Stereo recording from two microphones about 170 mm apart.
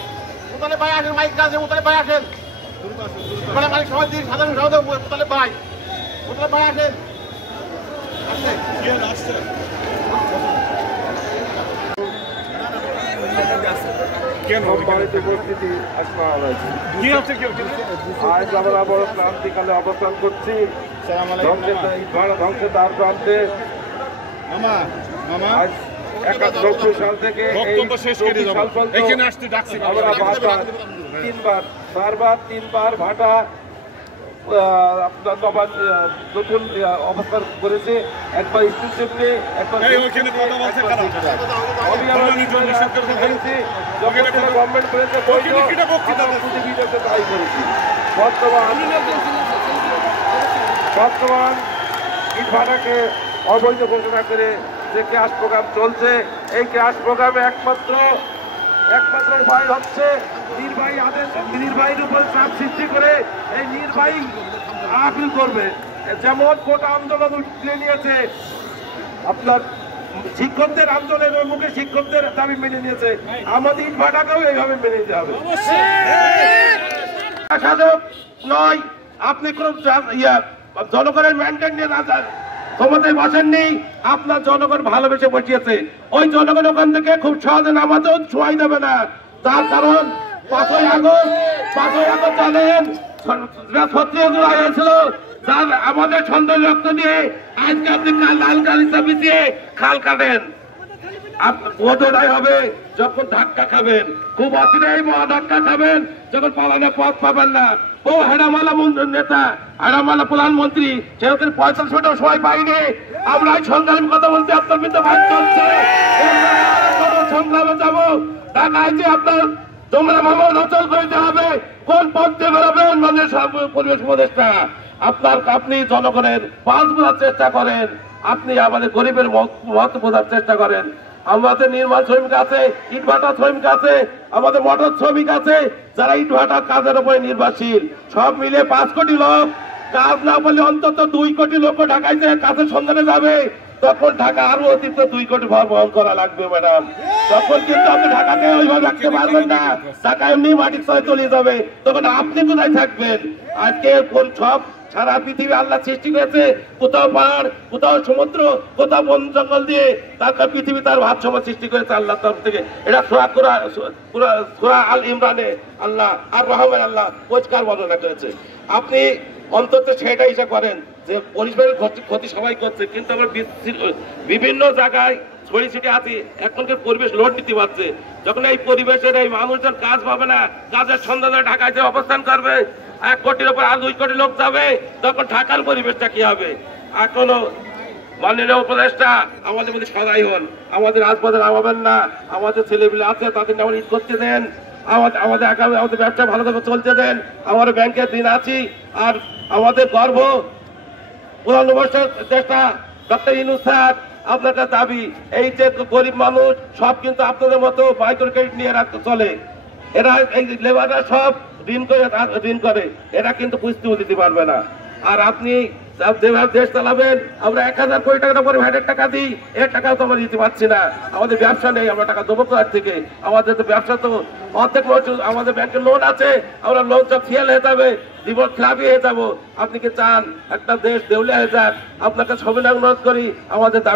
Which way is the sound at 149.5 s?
20° right (ahead or behind).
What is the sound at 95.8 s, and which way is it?
A man's voice, 35° right (ahead or behind).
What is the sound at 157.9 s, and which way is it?
A man's voice, 20° right (ahead or behind).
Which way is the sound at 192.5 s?
45° right (ahead or behind).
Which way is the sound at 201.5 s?
50° right (ahead or behind).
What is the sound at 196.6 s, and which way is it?
A man's voice, 55° right (ahead or behind).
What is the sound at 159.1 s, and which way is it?
A man's voice, 50° right (ahead or behind).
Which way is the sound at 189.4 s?
60° right (ahead or behind).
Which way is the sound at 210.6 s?
50° right (ahead or behind).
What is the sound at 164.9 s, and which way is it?
A man's voice, 50° right (ahead or behind).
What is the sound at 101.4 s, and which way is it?
A man's voice, 15° left (ahead or behind).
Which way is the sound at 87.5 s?
45° right (ahead or behind).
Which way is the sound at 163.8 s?
15° right (ahead or behind).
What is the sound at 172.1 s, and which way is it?
A man's voice, 75° right (ahead or behind).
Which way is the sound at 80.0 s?
45° right (ahead or behind).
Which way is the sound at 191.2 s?
20° right (ahead or behind).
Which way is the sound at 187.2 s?
20° left (ahead or behind).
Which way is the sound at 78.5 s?
45° right (ahead or behind).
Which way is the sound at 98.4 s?
75° right (ahead or behind).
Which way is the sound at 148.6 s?
20° right (ahead or behind).